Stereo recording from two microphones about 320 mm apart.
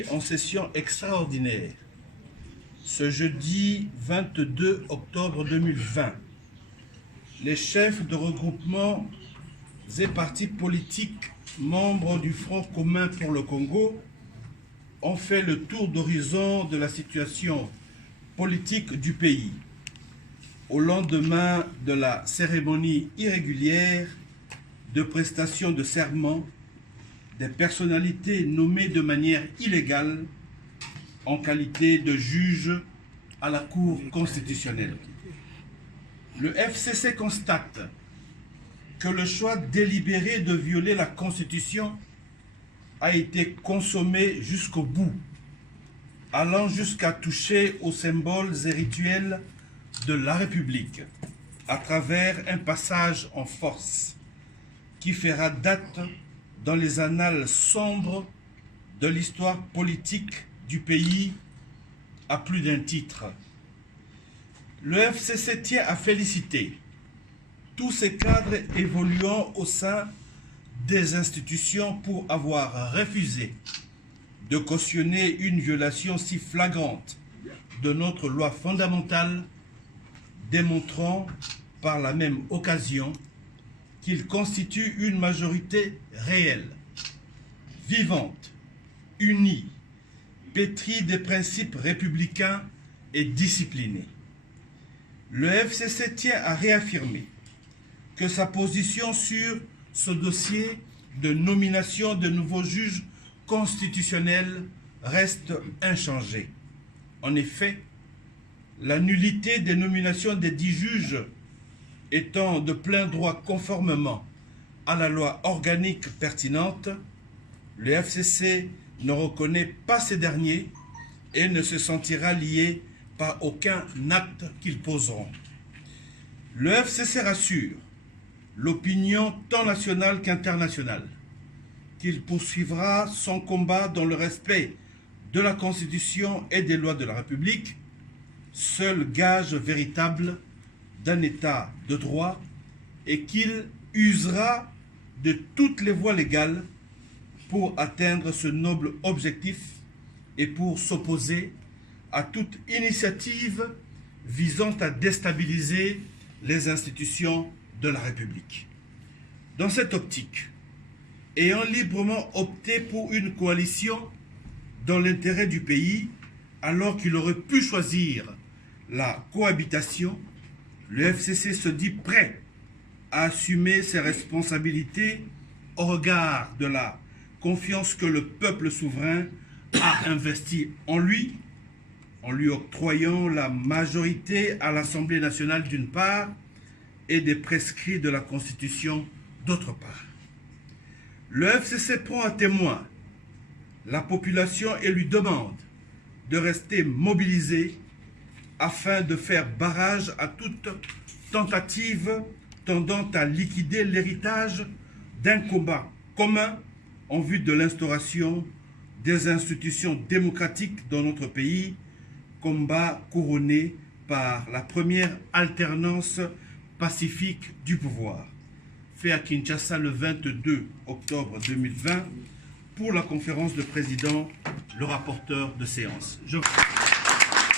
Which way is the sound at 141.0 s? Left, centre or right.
Centre.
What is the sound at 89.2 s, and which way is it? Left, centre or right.
A man's voice, centre.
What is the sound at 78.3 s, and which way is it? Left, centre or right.
A man's voice, centre.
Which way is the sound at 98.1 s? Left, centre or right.
Centre.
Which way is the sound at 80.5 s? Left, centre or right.
Centre.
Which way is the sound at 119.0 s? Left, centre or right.
Centre.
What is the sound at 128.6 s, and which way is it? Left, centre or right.
Speech, centre.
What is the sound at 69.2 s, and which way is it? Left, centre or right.
A man's voice, centre.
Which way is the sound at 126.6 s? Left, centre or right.
Centre.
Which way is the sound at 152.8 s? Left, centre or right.
Centre.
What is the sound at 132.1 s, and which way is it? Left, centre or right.
Speech, centre.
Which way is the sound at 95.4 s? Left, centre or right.
Centre.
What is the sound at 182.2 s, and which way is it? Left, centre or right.
A man's voice, centre.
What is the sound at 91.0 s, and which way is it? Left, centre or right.
A man's voice, centre.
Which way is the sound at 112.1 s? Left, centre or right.
Centre.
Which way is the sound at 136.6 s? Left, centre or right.
Centre.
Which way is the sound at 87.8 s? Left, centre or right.
Centre.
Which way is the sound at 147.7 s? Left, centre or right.
Centre.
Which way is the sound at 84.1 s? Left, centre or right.
Centre.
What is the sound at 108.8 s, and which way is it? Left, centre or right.
A man's voice, centre.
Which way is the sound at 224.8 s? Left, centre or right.
Centre.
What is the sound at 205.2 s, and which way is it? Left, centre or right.
A man's voice, centre.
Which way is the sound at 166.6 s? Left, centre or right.
Centre.